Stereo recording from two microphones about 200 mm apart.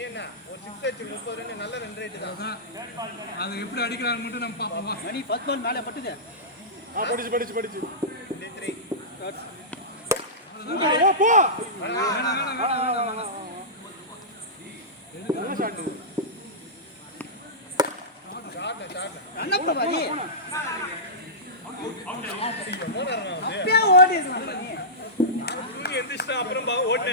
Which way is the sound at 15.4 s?
45° right (ahead or behind).